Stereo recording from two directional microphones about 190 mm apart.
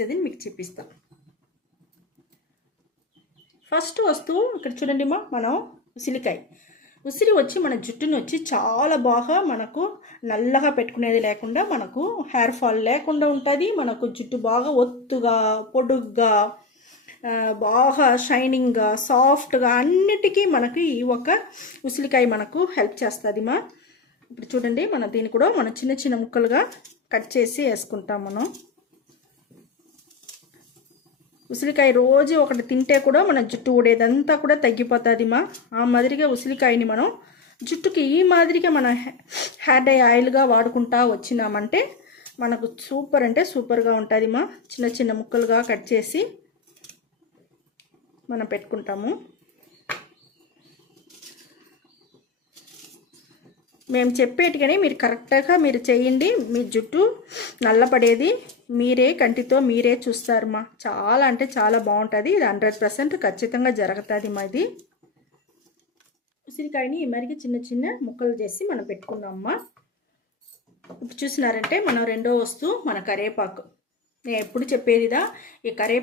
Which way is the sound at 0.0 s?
55° left (ahead or behind).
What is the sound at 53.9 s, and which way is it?
Speech, 60° left (ahead or behind).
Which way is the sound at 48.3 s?
60° left (ahead or behind).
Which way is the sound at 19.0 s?
40° left (ahead or behind).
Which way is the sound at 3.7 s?
60° left (ahead or behind).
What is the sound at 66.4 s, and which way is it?
Speech, 45° left (ahead or behind).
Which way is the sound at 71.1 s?
55° left (ahead or behind).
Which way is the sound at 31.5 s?
65° left (ahead or behind).